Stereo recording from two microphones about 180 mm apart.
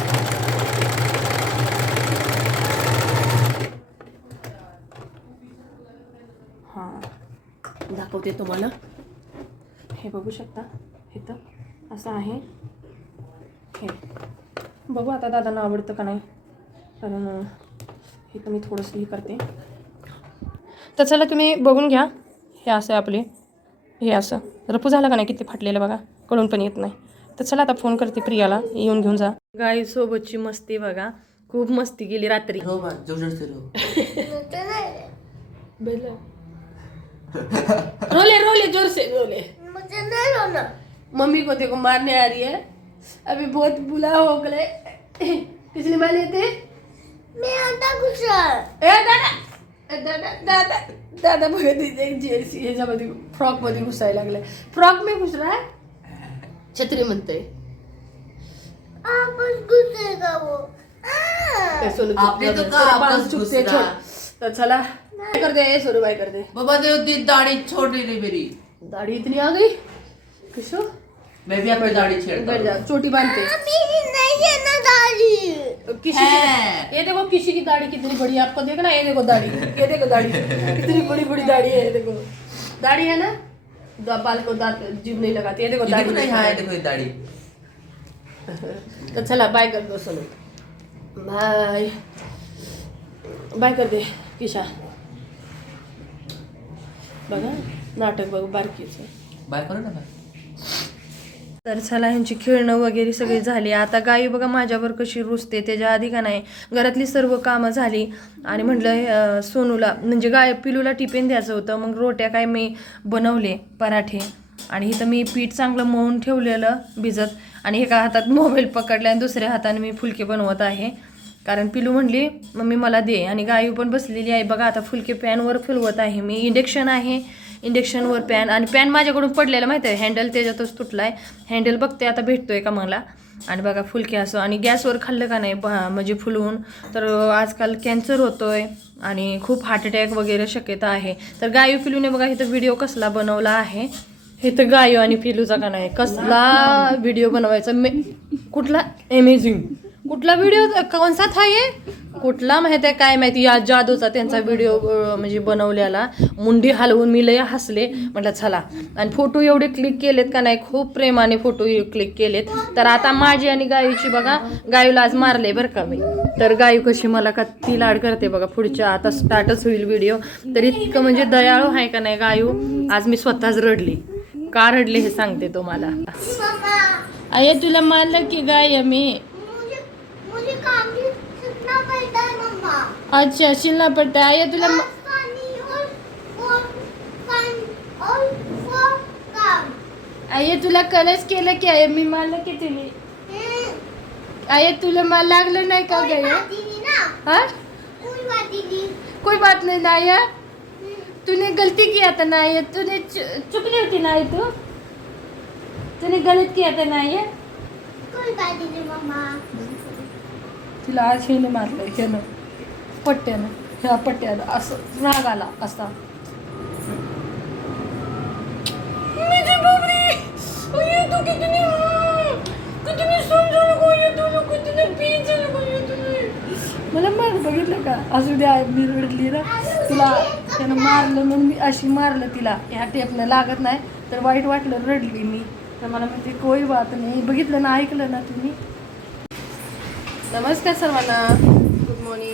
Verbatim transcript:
हां दाखवते तुम्हाला. हे बघू शकता इथं असं आहे. हे बघू आता दादांना आवडतं का नाही, कारण इथं मी थोडंसं हे करते. तर चला तुम्ही बघून घ्या. हे असं आपले हे असं रफू झालं का नाही, किती फाटलेलं बघा, कळून पण येत नाही. तर चला आता फोन करते प्रियाला, येऊन घेऊन जा. गाई सोबतची मस्ती बघा, खूप मस्ती केली रात्री. रोले रोले जोर से रोले, मुझे नहीं रोना. मम्मी को देखो मारने आ रही है, अभी बहुत बुला हो गए. किसने मारे थे? मैं आता कुछ ए दादा दादा दादा दादा बघा तिथे जेसी ह्याच्यामध्ये फ्रॉक मध्ये घुसायला लागलाय. फ्रॉक में घुस रहा है, छत्री म्हणते. आपस घुसेगा वो. आपने तो कहा आपस घुस रहा. तो चला कर दे, सोनू भाई कर दे. बाबा दे दाढ़ी छोड़ रही मेरी. दाढ़ी इतनी आ गई किशो. मैं भी अपनी दाढ़ी छेड़ जा, चोटी बांधते. मेरी नहीं है ना दाढ़ी. किसी की, ये देखो किसी की दाढ़ी कितनी बड़ी है, आपको देखना. ये देखो दाढ़ी, ये देखो दाढ़ी कितनी बड़ी बड़ी दाढ़ी है. ये देखो दाढ़ी है ना, बाल को दांत जीभ नहीं लगाती. ये देखो दाढ़ी नहीं है, देखो ये दाढ़ी. तो चला बाय कर दो सोनू. बाय बाय कर दे किशा. बघा नाटक बघ बारकीचं. बाय करू ना. तर चला ह्यांची खेळणं वगैरे सगळी झाली. आता गाई बघा माझ्यावर कशी रुसते. त्याच्या आधी का नाही घरातली सर्व कामं झाली आणि म्हटलं सोनूला म्हणजे गाय पिलूला टिफिन द्यायचं होतं. मग रोट्या काय मी बनवले पराठे, आणि इथं मी पीठ चांगलं मळून ठेवलेलं भिजत, आणि एका हातात मोबाईल पकडला आणि दुसऱ्या हाताने मी फुलके बनवत आहे. कारण पिलू म्हणली मम्मी मला दे, आणि गाई पण बसलेली आहे. बघा आता फुलके पॅनवर फुलवत आहे मी. इंडक्शन आहे, इंडक्शनवर पॅन, आणि पॅन माझ्याकडून पडलेलं माहिती आहे, हँडल त्याच्यातच तुटला आहे. हँडल बघते आता भेटतोय का मला. आणि बघा फुलके असं, आणि गॅसवर खाल्लं का नाही म्हणजे फुलवून तर आजकाल कॅन्सर होतोय आणि खूप हार्ट अटॅक वगैरे शक्यता आहे. तर गायू पिलूने बघा इथं व्हिडिओ कसला बनवला आहे. इथं गायू आणि पिलूचा का नाही कसला व्हिडिओ बनवायचा. मे कुठला अमेझिंग कुठला व्हिडिओ कोणसा था ये कुठला माहिती आहे काय माहिती. या जादूचा त्यांचा व्हिडिओ म्हणजे बनवलेला. मुंडी हलवून मी लय हसले. म्हटलं चला, आणि फोटो एवढे क्लिक केलेत का नाही, खूप प्रेमाने फोटो क्लिक केलेत. तर आता माझी आणि गायूची बघा, गायूला आज मारले बरं का मी. तर गायू कशी मला का ती लाड करते बघा. पुढच्या आता स्टार्टच होईल व्हिडिओ. तर इतकं म्हणजे दयाळू आहे का नाही गायू. आज मी स्वतःच रडली. का रडले हे सांगते तुम्हाला. आये तुला मारलं की गाय मी. अच्छा शिलना पड़ता है. तुला आये तुला कलश केलं की आहे मी मारलं की तुम्ही. आये तुला मला लागलं नाही का गं. हा कोई बात नहीं नाया, तूने गलती किया था नाया, तूने चुप नहीं होती नाया, तू तूने गलत किया था नाया. कोई बात नहीं मम्मा. तिला आज हे मारलं ह्यानं पट्ट्यानं, ह्या पट्ट्यानं असं राग आला असा. मला मार बघितलं का. असू द्या मी रडली ना. तिला त्यानं मारलं म्हणून मी अशी मारलं तिला. ह्या टेपनं लागत नाही तर वाईट वाटलं, रडली मी. तर मला म्हणते कोई बात नाही. बघितलं ना, ऐकलं ना तुम्ही. नमस्कार सर्वांना, गुड मॉर्निंग.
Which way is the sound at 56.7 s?
20° right (ahead or behind).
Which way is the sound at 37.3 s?
20° left (ahead or behind).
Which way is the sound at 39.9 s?
Centre (ahead or behind).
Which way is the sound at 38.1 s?
30° right (ahead or behind).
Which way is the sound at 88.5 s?
15° right (ahead or behind).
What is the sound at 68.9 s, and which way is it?
Speech, 10° right (ahead or behind).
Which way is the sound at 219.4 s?
10° left (ahead or behind).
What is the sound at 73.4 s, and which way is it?
Child singing, centre (ahead or behind).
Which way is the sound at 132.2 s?
Centre (ahead or behind).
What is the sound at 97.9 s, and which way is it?
A woman's voice, 30° right (ahead or behind).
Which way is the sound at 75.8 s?
15° right (ahead or behind).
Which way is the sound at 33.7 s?
30° right (ahead or behind).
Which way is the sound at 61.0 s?
15° left (ahead or behind).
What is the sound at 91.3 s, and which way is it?
A woman's voice, 20° right (ahead or behind).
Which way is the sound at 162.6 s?
5° right (ahead or behind).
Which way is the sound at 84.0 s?
10° right (ahead or behind).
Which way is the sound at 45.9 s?
10° right (ahead or behind).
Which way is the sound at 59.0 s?
5° left (ahead or behind).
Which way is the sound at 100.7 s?
25° left (ahead or behind).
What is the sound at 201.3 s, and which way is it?
A woman's voice, 20° left (ahead or behind).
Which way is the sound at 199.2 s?
20° left (ahead or behind).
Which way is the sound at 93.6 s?
30° right (ahead or behind).